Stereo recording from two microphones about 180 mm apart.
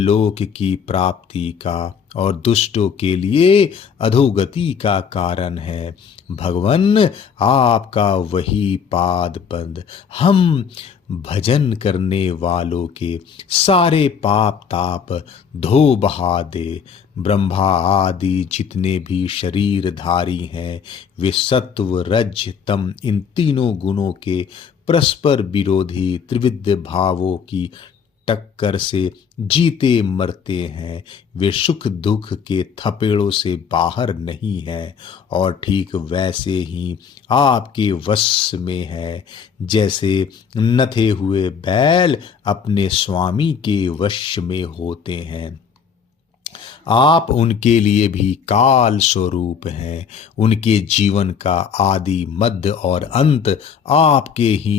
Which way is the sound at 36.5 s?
25° left (ahead or behind).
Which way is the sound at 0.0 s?
35° left (ahead or behind).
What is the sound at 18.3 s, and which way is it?
Speech, 35° left (ahead or behind).